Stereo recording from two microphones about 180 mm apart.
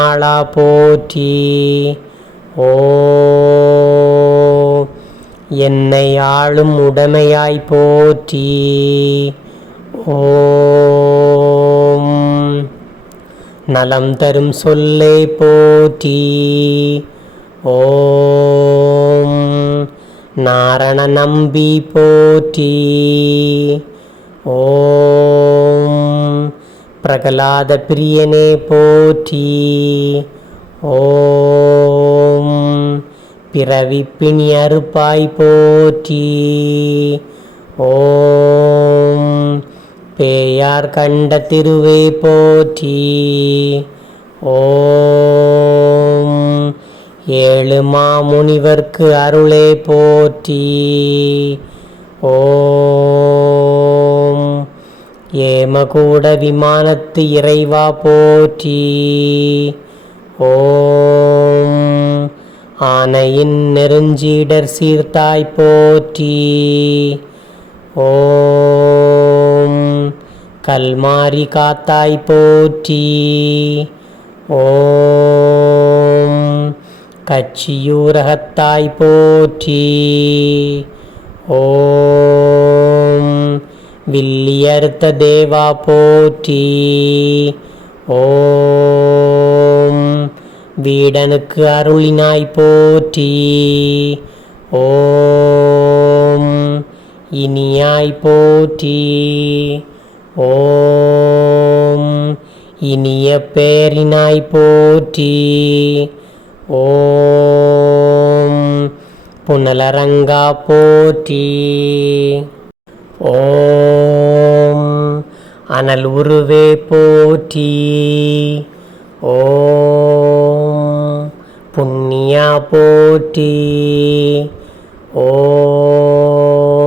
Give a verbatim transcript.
மாளா போற்றி. ஓம் என்னை ஆளும் உடைமையாய் போற்றி. ஓம் நலம் தரும் சொல்லே போற்றி. ஓம் நாரண நம்பி போற்றி. ஓம் பிரகலாத பிரியனே போற்றி. ஓம் பிறவி பிணி அறுப்பாய் போற்றி. ஓம் பேயார் கண்ட திருவே போற்றி. ஓம் ஏழு மாமுனிவர்க்கு அருளே போற்றி. ஓம் ஏமகூட விமானத்து இறைவா போற்றி. ஓம் ஆனையின் நெருஞ்சீடர் சீர்த்தாய் போற்றி. ஓம் கல்மாரி காத்தாய் போற்றி. ஓம் கச்சியூரகத்தாய் போற்றி. ஓம் வில்லியறுத்த தேவா போற்றி. ஓம் வீடனுக்கு அருளினாய் போற்றி. ஓம் இனியாய் போற்றி. ஓம் இனிய பேரினாய் போற்றி. ஓம் புனலரங்கா போற்றி. ஓம் அனல் உருவே போற்றி. ஓம் புண்ணியா போற்றி. ஓம்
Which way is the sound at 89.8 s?
50° left (ahead or behind).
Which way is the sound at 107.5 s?
20° left (ahead or behind).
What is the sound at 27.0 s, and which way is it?
Mantra, 20° left (ahead or behind).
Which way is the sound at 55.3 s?
25° left (ahead or behind).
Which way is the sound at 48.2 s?
40° left (ahead or behind).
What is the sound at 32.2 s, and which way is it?
Mantra, 45° left (ahead or behind).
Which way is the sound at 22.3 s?
20° left (ahead or behind).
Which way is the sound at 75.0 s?
40° left (ahead or behind).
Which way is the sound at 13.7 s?
20° left (ahead or behind).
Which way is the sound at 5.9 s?
20° left (ahead or behind).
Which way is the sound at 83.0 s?
50° left (ahead or behind).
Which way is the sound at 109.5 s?
30° left (ahead or behind).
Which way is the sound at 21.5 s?
20° left (ahead or behind).